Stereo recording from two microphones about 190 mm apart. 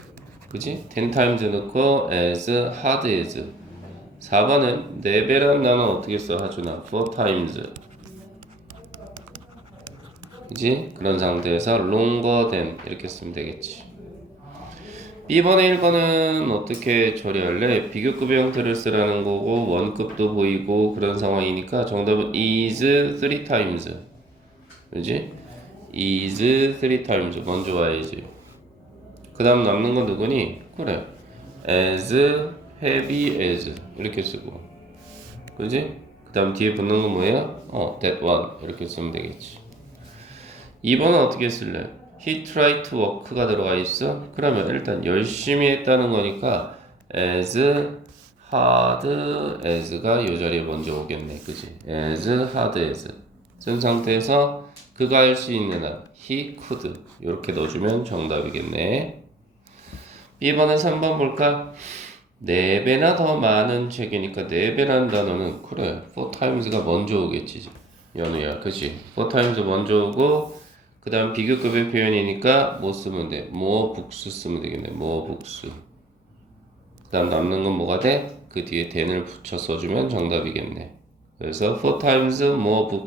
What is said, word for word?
그치? ten times 넣고 as hard as. 사 번은 네 배란 나는 어떻게 써 하준아? four times. 그치? 그런 상태에서 longer than 이렇게 쓰면 되겠지. B번에 일 번은 어떻게 처리할래? 비교급의 형태를 쓰라는 거고 원급도 보이고 그런 상황이니까 정답은 is three times. 그치? is three times 먼저 와야지. 그 다음 남는 건 누구니? 그래 as heavy as 이렇게 쓰고 그지? 그 다음 뒤에 붙는 건 뭐야? 어 that one 이렇게 쓰면 되겠지. 이 번은 어떻게 쓸래? he tried to work가 들어가 있어? 그러면 일단 열심히 했다는 거니까 as hard as가 이 자리에 먼저 오겠네. 그지? as hard as 쓴 상태에서 그가 할 수 있는 한 he could 이렇게 넣어주면 정답이겠네. B번은 삼 번 볼까? 네 배나 더 많은 책이니까 네 배라는 단어는 그래 four times가 먼저 오겠지 연우야. 그치? four times 먼저 오고 그 다음 비교급의 표현이니까 뭐 쓰면 돼? more books 쓰면 되겠네. more books. 그 다음 남는 건 뭐가 돼? 그 뒤에 then을 붙여 써주면 정답이겠네. 그래서 four times more books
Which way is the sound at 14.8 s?
35° right (ahead or behind).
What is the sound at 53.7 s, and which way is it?
Speech, 45° right (ahead or behind).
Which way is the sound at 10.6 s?
40° right (ahead or behind).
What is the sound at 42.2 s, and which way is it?
Speech, 40° right (ahead or behind).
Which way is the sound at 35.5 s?
35° right (ahead or behind).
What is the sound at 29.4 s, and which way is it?
Speech, 40° right (ahead or behind).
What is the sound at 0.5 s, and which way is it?
Speech, 35° right (ahead or behind).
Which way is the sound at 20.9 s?
40° right (ahead or behind).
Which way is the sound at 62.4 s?
40° right (ahead or behind).